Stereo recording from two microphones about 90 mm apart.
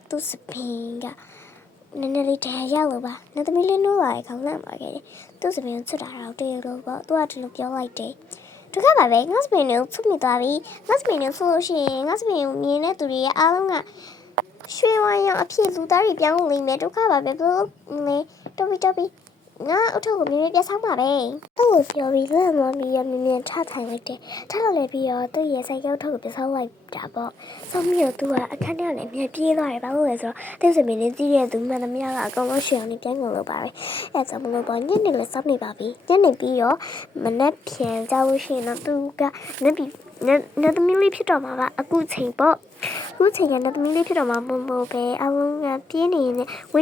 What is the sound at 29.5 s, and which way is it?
Speech, 5° left (ahead or behind).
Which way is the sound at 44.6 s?
15° left (ahead or behind).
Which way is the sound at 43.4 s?
30° left (ahead or behind).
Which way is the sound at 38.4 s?
15° left (ahead or behind).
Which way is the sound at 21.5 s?
90° left.